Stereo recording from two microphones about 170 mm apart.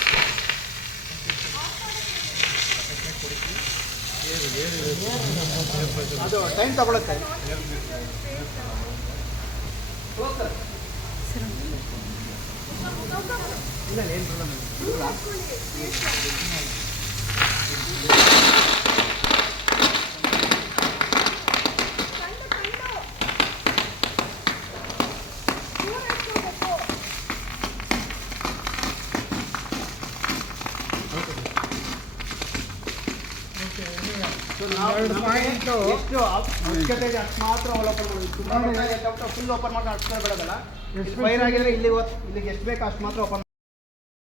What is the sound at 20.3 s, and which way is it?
Tap, 30° left (ahead or behind).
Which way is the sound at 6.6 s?
20° left (ahead or behind).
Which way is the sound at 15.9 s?
Centre (ahead or behind).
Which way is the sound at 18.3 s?
30° left (ahead or behind).